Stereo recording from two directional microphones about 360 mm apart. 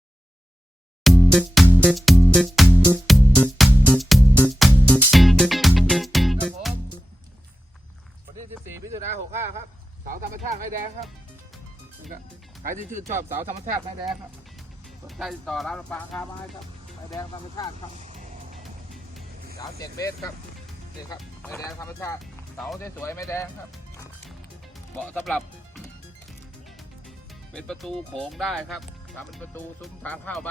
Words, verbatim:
วันที่สิบสี่มิถุนายนหกห้าครับเสาธรรมชาติไม้แดงครับใครที่ชื่นชอบเสาธรรมชาติไม้แดงครับสนใจต่อร้านประปาคาไม้ครับไม้แดงธรรมชาติครับยาวเจ็ดเมตรครับนี่ครับไม้แดงธรรมชาติเสาสวยๆไม้แดงครับเหมาะสำหรับเป็นประตูโขงได้ครับทำเป็นประตูซุ้มทางเข้าบ้าน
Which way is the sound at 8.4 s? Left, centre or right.
Centre.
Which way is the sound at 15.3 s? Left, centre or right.
Centre.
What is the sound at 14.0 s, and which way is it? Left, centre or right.
Music, centre.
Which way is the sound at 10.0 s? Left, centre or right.
Right.